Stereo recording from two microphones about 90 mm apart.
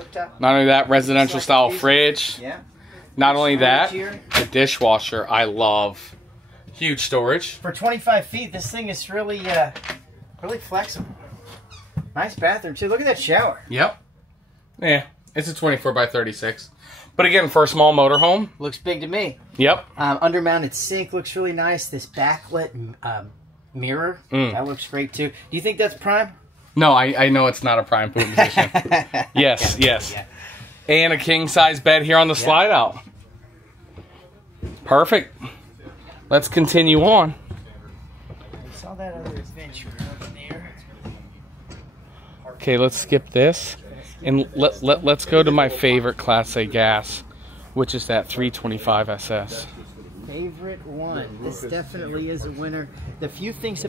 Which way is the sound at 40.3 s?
15° right (ahead or behind).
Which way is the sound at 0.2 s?
5° right (ahead or behind).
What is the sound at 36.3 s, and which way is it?
Speech, 20° right (ahead or behind).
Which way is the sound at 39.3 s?
15° right (ahead or behind).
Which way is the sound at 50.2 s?
50° right (ahead or behind).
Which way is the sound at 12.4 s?
40° right (ahead or behind).